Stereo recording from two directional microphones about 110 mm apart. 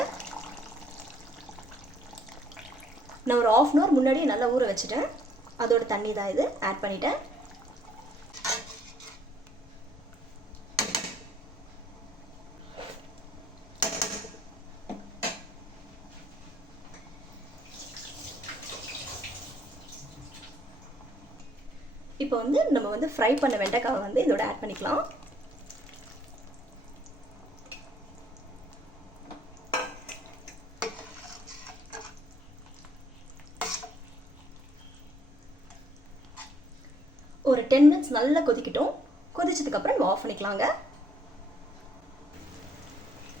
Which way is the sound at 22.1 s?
40° right (ahead or behind).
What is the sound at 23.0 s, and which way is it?
A woman's voice, 25° right (ahead or behind).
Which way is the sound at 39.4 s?
25° right (ahead or behind).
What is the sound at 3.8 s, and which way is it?
A woman's voice, 35° right (ahead or behind).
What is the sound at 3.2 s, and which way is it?
Speech, 20° right (ahead or behind).